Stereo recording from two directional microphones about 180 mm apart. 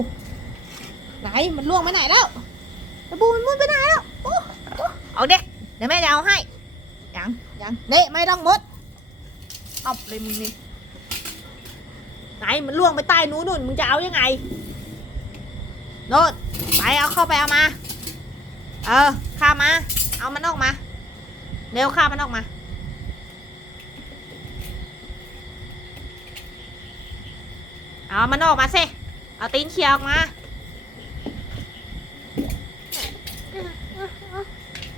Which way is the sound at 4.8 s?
10° right (ahead or behind).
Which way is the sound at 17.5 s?
Centre (ahead or behind).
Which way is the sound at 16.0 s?
Centre (ahead or behind).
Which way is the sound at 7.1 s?
10° right (ahead or behind).